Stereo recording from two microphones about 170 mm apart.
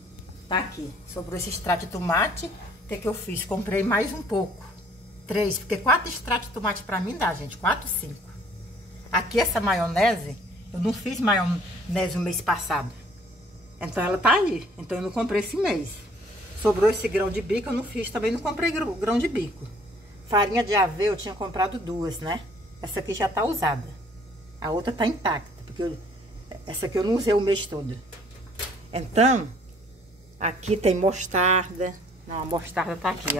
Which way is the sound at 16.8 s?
5° right (ahead or behind).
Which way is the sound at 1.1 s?
15° left (ahead or behind).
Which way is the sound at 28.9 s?
40° right (ahead or behind).